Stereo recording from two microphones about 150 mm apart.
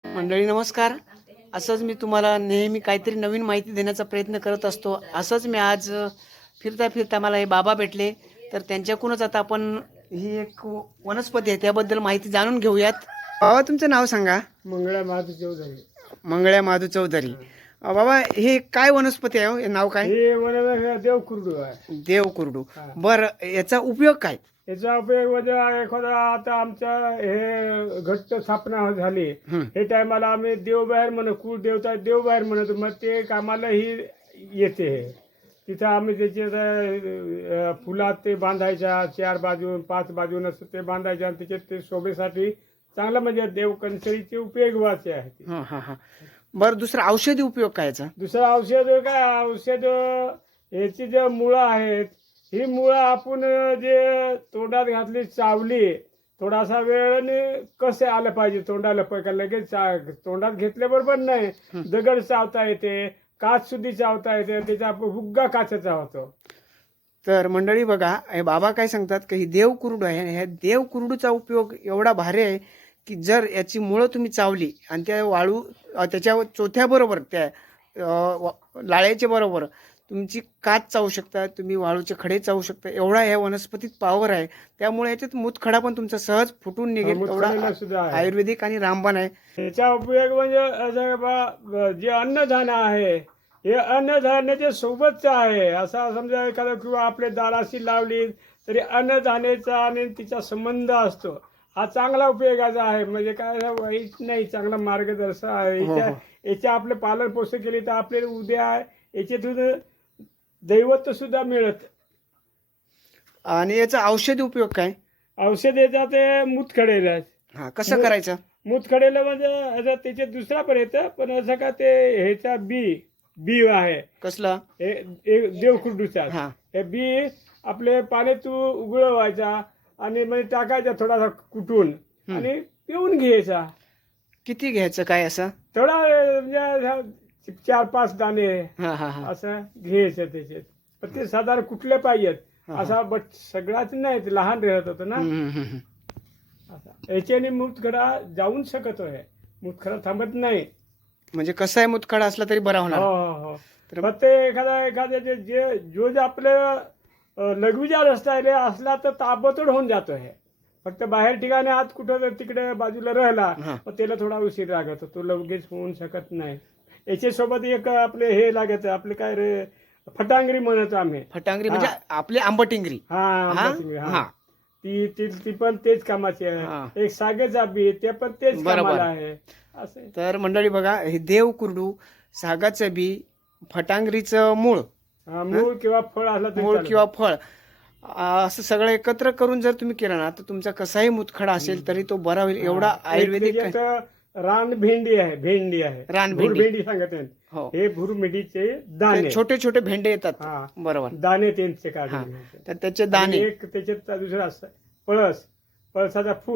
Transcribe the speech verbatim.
मंडळी नमस्कार. असंच मी तुम्हाला नेहमी काहीतरी नवीन माहिती देण्याचा प्रयत्न करत असतो. असंच मी आज फिरता फिरता मला हे बाबा भेटले, तर त्यांच्याकडूनच आता आपण ही एक वनस्पती आहे त्याबद्दल माहिती जाणून घेऊयात. बाबा तुमचं नाव सांगा. मंगळ्या माधू चौधरी. मंगळ्या माधू चौधरी. बाबा हे काय वनस्पती आहे, हे नाव काय? हे देवकुरडू आहे. देवकुरडू. बरं, याचा उपयोग काय? याचा उपयोग म्हणजे एखादा आता आमच्या हे घट्ट स्थापना झाली हे टायमाला आम्ही देव बाहेर म्हणत, कुळ देवता देव बाहेर म्हणत, मग ते कामाला ही येते. हे तिथं आम्ही त्याचे फुलात ते बांधायच्या, चार बाजून पाच बाजून असं ते बांधायच्या आणि त्याच्यात ते शोभेसाठी चांगला म्हणजे देवकंसळीचे उपयोग व्हायचे आहेत. हा हा हा. बरं, दुसरा औषधी उपयोग काय याचा? दुसरा औषध काय, औषध याची जे मुळं आहेत ही मुळं आपण जे तोंडात घातली, चावली, थोडासा वेळाने कसे आलं पाहिजे तोंडाला, पैका लगेच तोंडात घेतल्याबरोबर नाही, दगड चावता येते, काच सुद्धा चावता येते, त्याचा हुग्गा काचेचा होतो. तर मंडळी बघा, हे बाबा काय सांगतात की ही देवकुरडू आहे. ह्या देवकुरडूचा उपयोग एवढा भारी आहे की जर याची मुळं तुम्ही चावली आणि त्या वाळू त्याच्या चोथ्याबरोबर त्या लाळ्याच्या बरोबर तुमची काच चावू शकता, तुम्ही वाळूचे खडे चावू शकता, एवढा ह्या वनस्पतीत पॉवर आहे. त्यामुळे याच्यात मूतखडा पण तुमचा सहज फुटून निघेल, एवढा आयुर्वेदिक आणि रामबाण आहे. याचा उपयोग म्हणजे जे अन्नधान्य आहे हे अन्नधान्याच्या सोबतच आहे. असा समजा एखादा किंवा आपल्या दाराशी लावली तरी अन्नधान्याचा आणि तिचा संबंध असतो. हा चांगला उपयोगाचा आहे, म्हणजे काय वाईट नाही, चांगला मार्गदर्शक आहे. याच्या आपले पालन पोषण केले तर आपले उद्या याच्यातून दैवत्व सुद्धा मिळत. आणि याचा औषधी उपयोग काय? औषध याचा ते मुतखडेला. हा, कसं करायचं? मुतखडेला म्हणजे त्याच्यात दुसरा पण येतं, पण असं का ते ह्याचा बी बी आहे. कसला? देवकुरडूचा. हा, हे बी आपले पाण्यात उघडवायचा आणि म्हणजे टाकायचा थोडासा कुटून आणि पिऊन घ्यायचा. किती घ्यायचं काय असं? थोडा म्हणजे चार पाच दाणे असं घ्यायचं त्याच्यात. पण ते साधारण कुठले पाहिजेत असा, बट सगळ्याच नाही, लहान राहत होतं ना असा. याच्याने मुतखडा जाऊन शकतो. आहे मुतखडा थांबत नाही. म्हणजे कसा आहे, मुतखडा असला तरी बरा होणार. हो हो. तर ते एखादा एखाद्या जे जो जे आपलं लघवीचा रस्ता आहे असला तर ताबडतोब होऊन जातो. हे फक्त बाहेर ठिकाणी आत कुठं तिकडे बाजूला राहिला मग त्याला थोडा उशीर लागतो, तो लगेच होऊन शकत नाही. याच्यासोबत एक आपले हे लागत, आपले काय रे, फटांगरी म्हणतो आम्ही. फटांगरी म्हणजे आपली आंबटिंगरी. हा, ती ती पण तेच कामाची आहे. एक सागेचा बी ते पण तेच कामाला आहे. असं तर मंडळी बघा, हे देवकुरडू, सागाचं बी, फटांगरीचं मूळ मूळ किंवा फळ असलं मूळ किंवा फळ असं सगळं एकत्र करून जर तुम्ही केलं ना तर तुमचा कसाही मुतखडा असेल तरी तो बरा होईल. एवढा आयुर्वेदिक. रान भेंडी आहे, भेंडी आहे, रान भेंडी सांगत नाही. हे भूर भेंडीचे दाणे, छोटे छोटे भेंडे येतात. बरोबर, दाणे त्यांचे काढले तर त्याचे दाणे. एक त्याच्यात दुसरा पळस, पळसाचा फूल.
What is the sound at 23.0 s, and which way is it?
Speech, centre (ahead or behind).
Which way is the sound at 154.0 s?
20° left (ahead or behind).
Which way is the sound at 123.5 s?
80° left.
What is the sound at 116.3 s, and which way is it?
Speech, 85° left.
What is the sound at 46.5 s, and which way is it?
Speech, 5° right (ahead or behind).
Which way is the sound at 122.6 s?
60° left (ahead or behind).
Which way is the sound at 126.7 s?
55° left (ahead or behind).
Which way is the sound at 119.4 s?
55° left (ahead or behind).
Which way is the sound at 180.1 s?
5° right (ahead or behind).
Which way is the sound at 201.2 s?
20° left (ahead or behind).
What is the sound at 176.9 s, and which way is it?
Speech, 20° left (ahead or behind).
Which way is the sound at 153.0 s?
25° left (ahead or behind).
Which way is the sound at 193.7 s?
25° left (ahead or behind).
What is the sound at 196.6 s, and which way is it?
Speech, 25° left (ahead or behind).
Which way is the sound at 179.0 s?
20° left (ahead or behind).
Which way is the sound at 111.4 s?
35° left (ahead or behind).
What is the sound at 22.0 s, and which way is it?
Speech, centre (ahead or behind).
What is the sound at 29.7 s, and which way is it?
Speech, 20° left (ahead or behind).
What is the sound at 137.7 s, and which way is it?
A man's voice, 25° left (ahead or behind).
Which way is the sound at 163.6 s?
Centre (ahead or behind).